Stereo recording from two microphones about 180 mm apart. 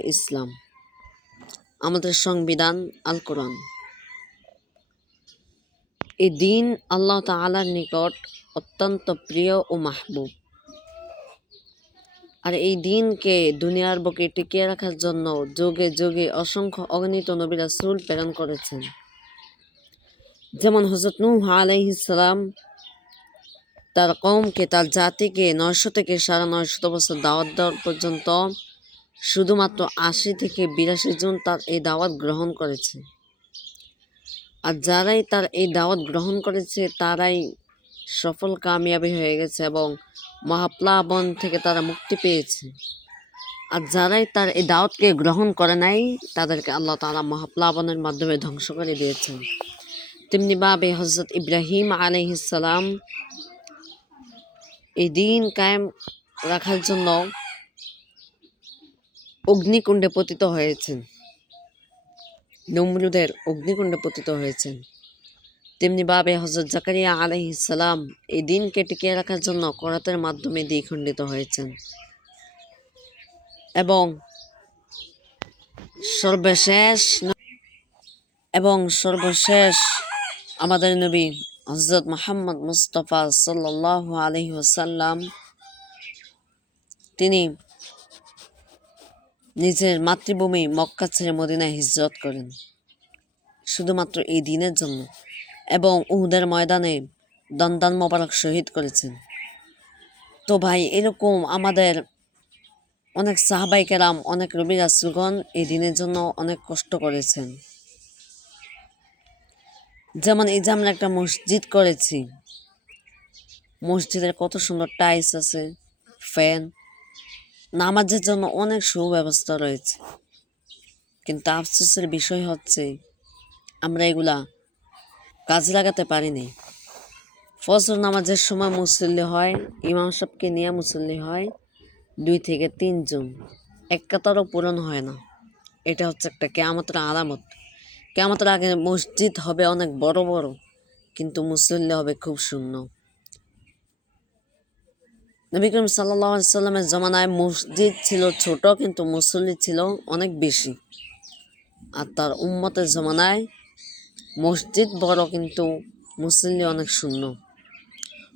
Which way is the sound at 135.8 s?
35° left (ahead or behind).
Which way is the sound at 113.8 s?
30° left (ahead or behind).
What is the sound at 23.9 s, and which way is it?
Speech, 30° left (ahead or behind).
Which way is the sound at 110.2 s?
30° left (ahead or behind).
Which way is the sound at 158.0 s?
30° left (ahead or behind).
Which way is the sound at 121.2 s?
30° left (ahead or behind).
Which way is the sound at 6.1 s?
25° left (ahead or behind).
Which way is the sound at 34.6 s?
25° left (ahead or behind).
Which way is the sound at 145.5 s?
25° left (ahead or behind).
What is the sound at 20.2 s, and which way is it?
A woman's voice, 30° left (ahead or behind).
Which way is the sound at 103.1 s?
30° left (ahead or behind).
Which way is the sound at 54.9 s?
25° left (ahead or behind).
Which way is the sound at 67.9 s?
25° left (ahead or behind).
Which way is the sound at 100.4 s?
30° left (ahead or behind).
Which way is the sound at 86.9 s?
30° left (ahead or behind).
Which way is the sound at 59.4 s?
25° left (ahead or behind).